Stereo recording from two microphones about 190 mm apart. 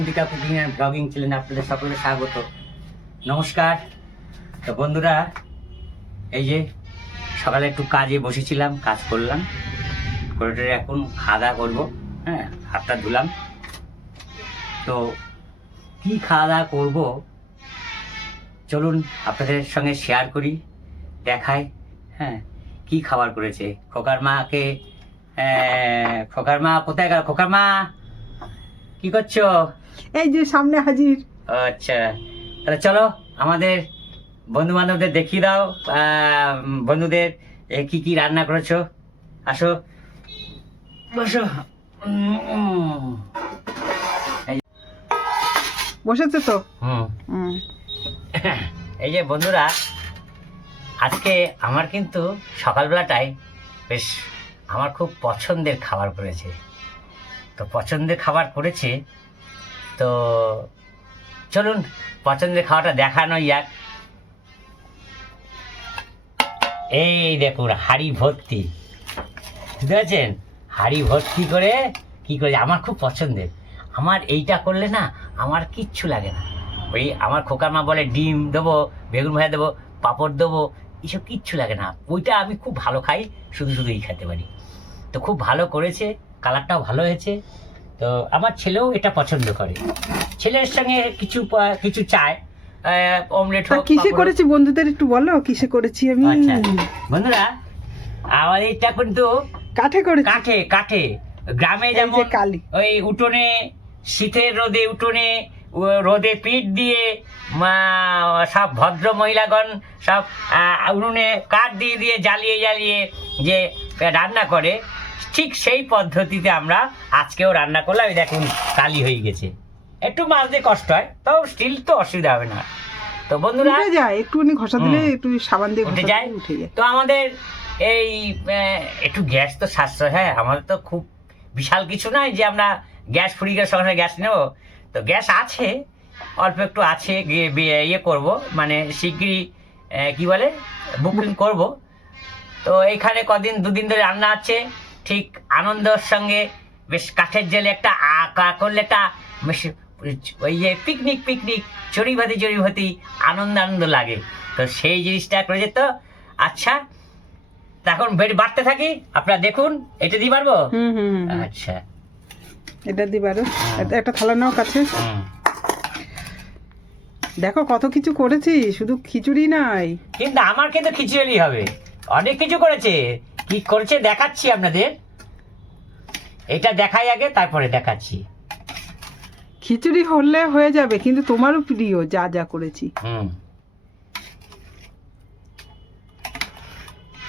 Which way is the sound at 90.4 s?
25° right (ahead or behind).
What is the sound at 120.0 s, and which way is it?
Speech, 25° right (ahead or behind).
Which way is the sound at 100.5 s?
10° right (ahead or behind).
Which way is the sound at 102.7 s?
35° right (ahead or behind).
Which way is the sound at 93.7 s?
5° left (ahead or behind).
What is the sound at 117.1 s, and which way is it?
Speech, centre (ahead or behind).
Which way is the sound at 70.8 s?
20° right (ahead or behind).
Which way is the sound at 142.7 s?
Centre (ahead or behind).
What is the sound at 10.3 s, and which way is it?
Speech, 5° right (ahead or behind).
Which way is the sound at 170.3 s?
15° right (ahead or behind).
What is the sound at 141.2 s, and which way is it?
Speech, centre (ahead or behind).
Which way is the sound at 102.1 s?
Centre (ahead or behind).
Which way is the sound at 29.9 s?
Centre (ahead or behind).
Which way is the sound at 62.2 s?
5° right (ahead or behind).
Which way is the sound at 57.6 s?
5° left (ahead or behind).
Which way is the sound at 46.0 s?
Centre (ahead or behind).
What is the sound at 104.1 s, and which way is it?
Speech, 15° right (ahead or behind).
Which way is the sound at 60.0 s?
5° right (ahead or behind).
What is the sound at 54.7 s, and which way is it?
Speech, centre (ahead or behind).